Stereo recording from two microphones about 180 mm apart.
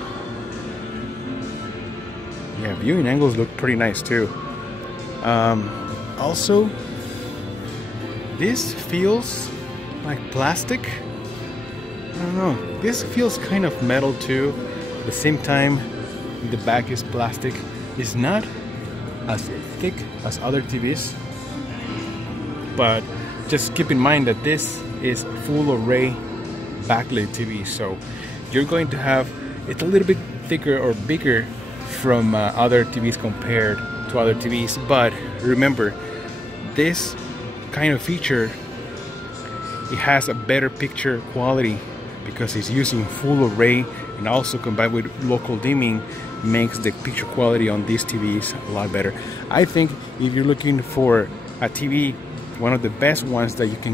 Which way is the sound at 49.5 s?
20° left (ahead or behind).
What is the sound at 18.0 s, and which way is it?
Speech, 5° right (ahead or behind).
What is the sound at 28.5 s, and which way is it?
Speech, 5° right (ahead or behind).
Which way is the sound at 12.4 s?
5° left (ahead or behind).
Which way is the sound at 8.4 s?
5° left (ahead or behind).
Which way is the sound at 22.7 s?
10° right (ahead or behind).